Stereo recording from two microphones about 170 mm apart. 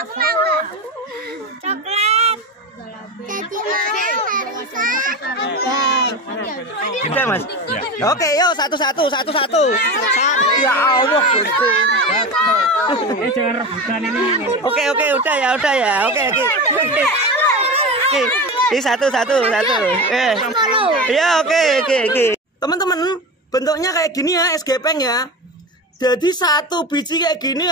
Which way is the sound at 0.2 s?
65° right (ahead or behind).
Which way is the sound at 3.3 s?
50° right (ahead or behind).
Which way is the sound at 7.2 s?
15° left (ahead or behind).